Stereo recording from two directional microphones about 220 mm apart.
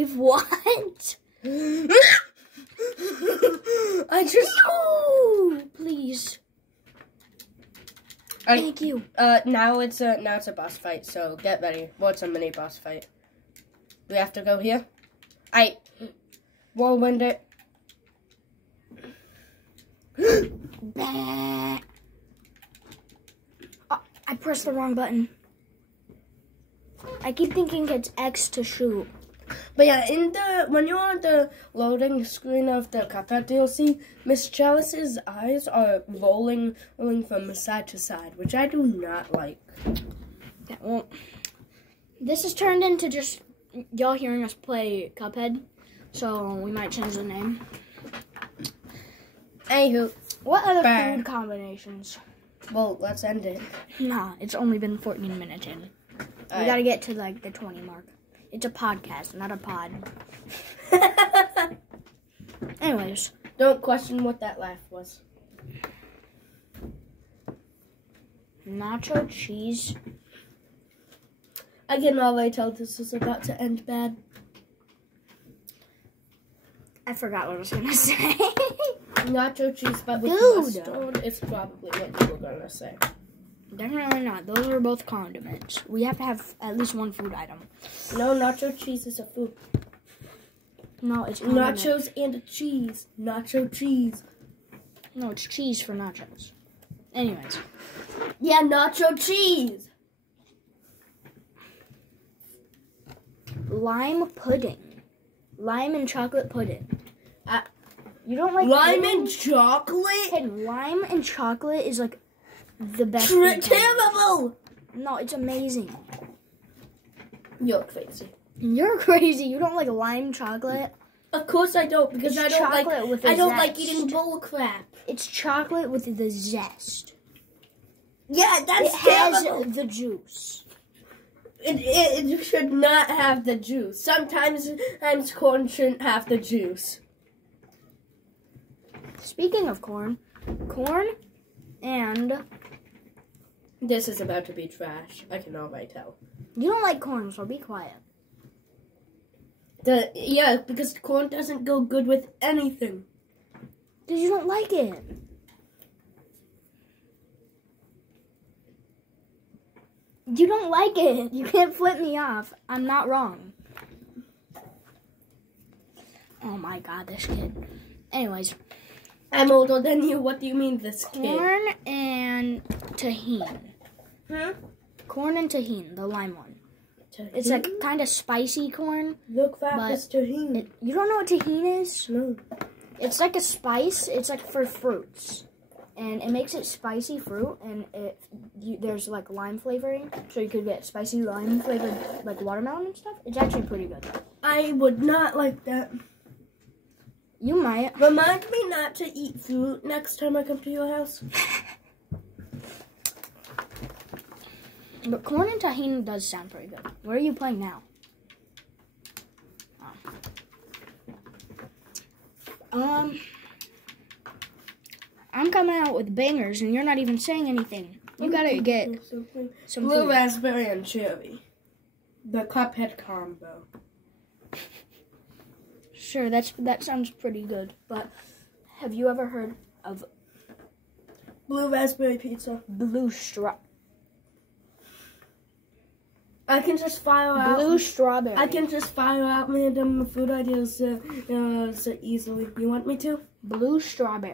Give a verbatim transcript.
What? I just... No! Please. I, Thank you. Uh, now it's a now it's a boss fight, so get ready. Well, it's a mini boss fight. We have to go here. I whirlwind it. Oh, I pressed the wrong button. I keep thinking it's X to shoot. But yeah, in the when you're on the loading screen of the Cuphead D L C, Miss Chalice's eyes are rolling, rolling from side to side, which I do not like. Yeah, well, this has turned into just y'all hearing us play Cuphead, so we might change the name. Anywho, what other bad. food combinations? Well, let's end it. Nah, it's only been fourteen minutes in. All we right. gotta get to like the twenty mark. It's a podcast, not a pod. Anyways. Don't question what that laugh was. Nacho cheese. I can already tell this is about to end bad. I forgot what I was going to say. Nacho cheese, but with mustard is probably what you were going to say. Definitely not. Those are both condiments. We have to have at least one food item. No, nacho cheese is a food. No, it's condiment. Nachos and cheese. Nacho cheese. No, it's cheese for nachos. Anyways. Yeah, nacho cheese. Lime pudding. Lime and chocolate pudding. Uh, you don't like lime pudding? and chocolate? Hey, lime and chocolate is like the best. Terrible! No, it's amazing. You're crazy. You're crazy. You don't like lime chocolate? Of course I don't, because it's I don't like with I don't zest. like eating bull crap. It's chocolate with the zest. Yeah, that's it terrible. has the juice. It, it it should not have the juice. Sometimes, sometimes corn shouldn't have the juice. Speaking of corn, corn and this is about to be trash. I can already tell. You don't like corn, so be quiet. The yeah, because corn doesn't go good with anything. Because you don't like it. You don't like it. You can't flip me off. I'm not wrong. Oh my god, this kid. Anyways. I'm older than you. What do you mean, this kid? Corn and tahini. Huh? Corn and tahini, the lime one. Tahini? It's like kind of spicy corn. Look, that is tahini. It, you don't know what tahini is? No. It's like a spice. It's like for fruits. And it makes it spicy fruit, and it you, there's like lime flavoring, so you could get spicy lime flavored like watermelon and stuff. It's actually pretty good. I would not like that. You might. Remind me not to eat fruit next time I come to your house. But corn and tahini does sound pretty good. What are you playing now? Oh. Um... I'm coming out with bangers, and you're not even saying anything. You gotta get some blue food. Raspberry and cherry. The Cuphead combo. Sure, that's that sounds pretty good. But have you ever heard of blue raspberry pizza? Blue straw. I can just fire out blue strawberry. I can just fire out random food ideas uh, uh, so easily. You want me to? Blue strawberry.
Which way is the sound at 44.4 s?
25° right (ahead or behind).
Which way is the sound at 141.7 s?
10° right (ahead or behind).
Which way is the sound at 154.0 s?
15° right (ahead or behind).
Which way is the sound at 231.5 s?
35° left (ahead or behind).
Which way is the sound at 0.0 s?
20° right (ahead or behind).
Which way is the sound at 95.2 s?
20° right (ahead or behind).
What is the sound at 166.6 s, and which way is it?
Speech, 15° right (ahead or behind).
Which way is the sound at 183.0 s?
15° right (ahead or behind).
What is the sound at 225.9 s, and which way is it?
A woman's voice, 30° right (ahead or behind).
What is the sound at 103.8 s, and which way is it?
Speech, 15° right (ahead or behind).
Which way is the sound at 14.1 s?
40° left (ahead or behind).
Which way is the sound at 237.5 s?
5° right (ahead or behind).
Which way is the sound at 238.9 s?
30° left (ahead or behind).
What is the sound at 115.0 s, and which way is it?
A woman's voice, 10° right (ahead or behind).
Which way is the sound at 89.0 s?
20° left (ahead or behind).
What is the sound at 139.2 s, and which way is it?
A woman's voice, 15° right (ahead or behind).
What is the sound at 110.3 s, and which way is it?
Speech, 10° right (ahead or behind).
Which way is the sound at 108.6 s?
30° left (ahead or behind).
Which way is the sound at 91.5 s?
25° left (ahead or behind).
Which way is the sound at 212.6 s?
40° right (ahead or behind).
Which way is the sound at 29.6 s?
40° left (ahead or behind).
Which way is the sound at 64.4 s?
20° left (ahead or behind).